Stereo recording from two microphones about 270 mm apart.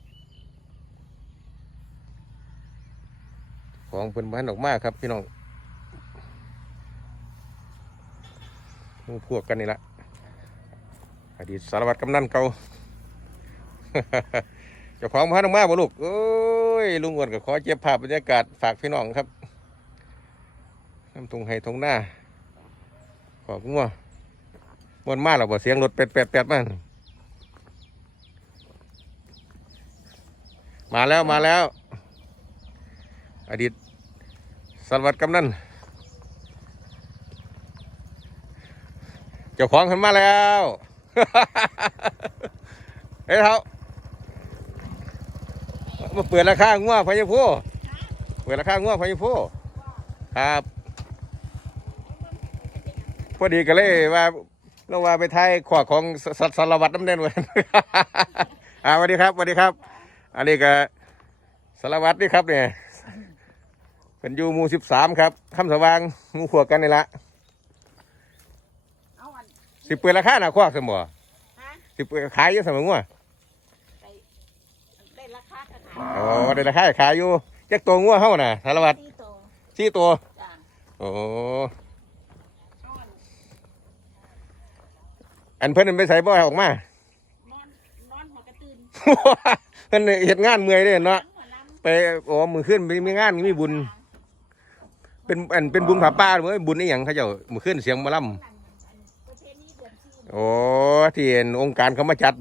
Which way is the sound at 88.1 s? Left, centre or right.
Right.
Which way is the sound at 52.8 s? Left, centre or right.
Left.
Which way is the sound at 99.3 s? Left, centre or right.
Centre.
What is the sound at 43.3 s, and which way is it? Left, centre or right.
Speech, centre.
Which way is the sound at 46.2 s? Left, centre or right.
Centre.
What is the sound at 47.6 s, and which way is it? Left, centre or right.
Vehicle, right.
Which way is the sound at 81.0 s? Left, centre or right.
Centre.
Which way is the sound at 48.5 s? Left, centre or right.
Centre.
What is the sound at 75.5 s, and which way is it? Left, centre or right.
Speech, centre.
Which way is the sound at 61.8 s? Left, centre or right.
Centre.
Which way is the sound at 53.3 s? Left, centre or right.
Centre.